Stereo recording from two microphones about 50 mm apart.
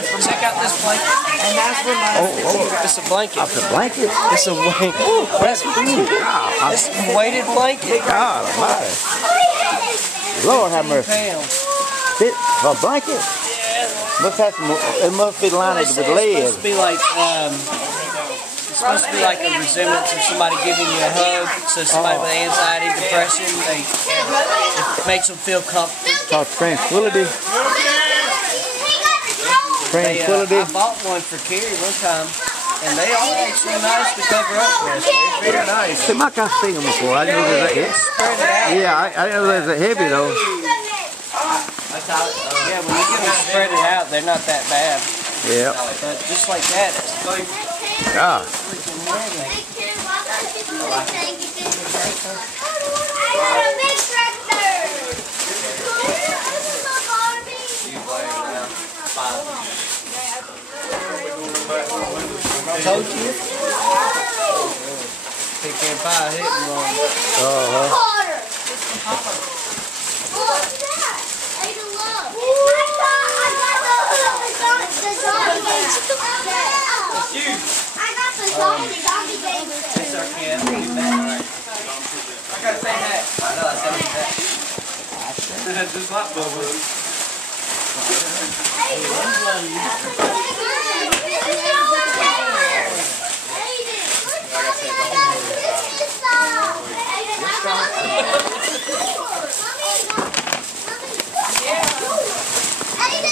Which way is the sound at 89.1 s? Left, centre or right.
Centre.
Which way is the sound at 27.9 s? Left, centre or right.
Centre.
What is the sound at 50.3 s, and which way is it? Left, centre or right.
Children playing, centre.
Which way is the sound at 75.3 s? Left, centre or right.
Centre.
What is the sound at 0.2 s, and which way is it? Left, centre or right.
Speech, centre.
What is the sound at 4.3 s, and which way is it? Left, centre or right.
Speech, centre.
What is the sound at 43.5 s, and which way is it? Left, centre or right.
Speech, left.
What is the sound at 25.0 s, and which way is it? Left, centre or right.
Speech, centre.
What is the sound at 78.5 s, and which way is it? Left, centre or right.
A child's voice, centre.